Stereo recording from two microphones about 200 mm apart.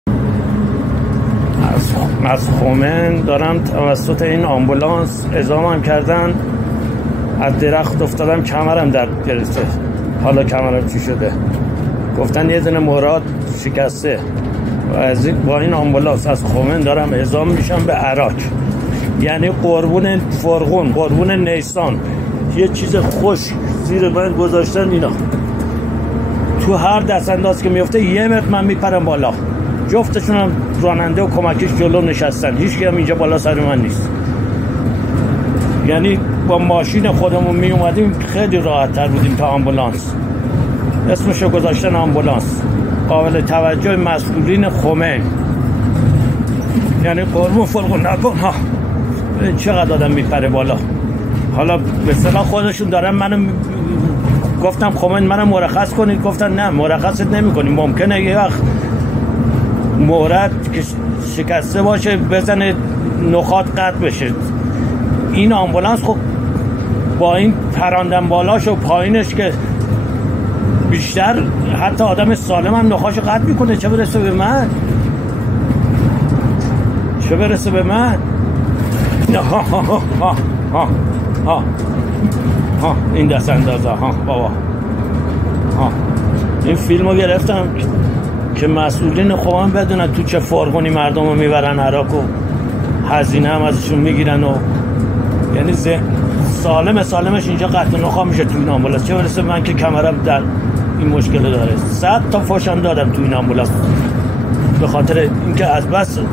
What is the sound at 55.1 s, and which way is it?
Speech, 5° left (ahead or behind).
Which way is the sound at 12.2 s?
15° left (ahead or behind).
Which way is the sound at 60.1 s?
Centre (ahead or behind).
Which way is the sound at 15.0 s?
15° left (ahead or behind).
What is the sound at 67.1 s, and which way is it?
Speech, centre (ahead or behind).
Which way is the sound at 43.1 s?
5° left (ahead or behind).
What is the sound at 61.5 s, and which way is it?
Speech, centre (ahead or behind).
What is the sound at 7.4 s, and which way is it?
Speech, 15° left (ahead or behind).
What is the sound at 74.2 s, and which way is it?
Speech, centre (ahead or behind).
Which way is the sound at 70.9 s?
5° left (ahead or behind).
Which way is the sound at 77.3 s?
5° left (ahead or behind).